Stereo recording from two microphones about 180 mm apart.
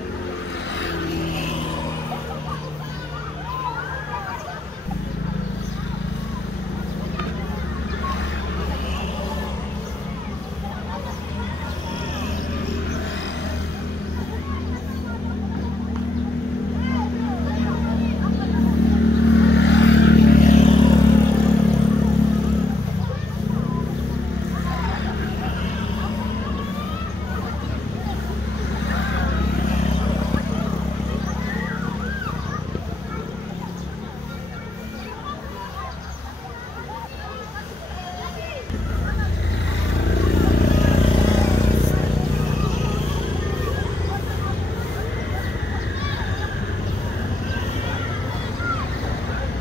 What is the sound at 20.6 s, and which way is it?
Vehicle, 25° left (ahead or behind).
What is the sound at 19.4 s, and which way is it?
Vehicle, 75° left (ahead or behind).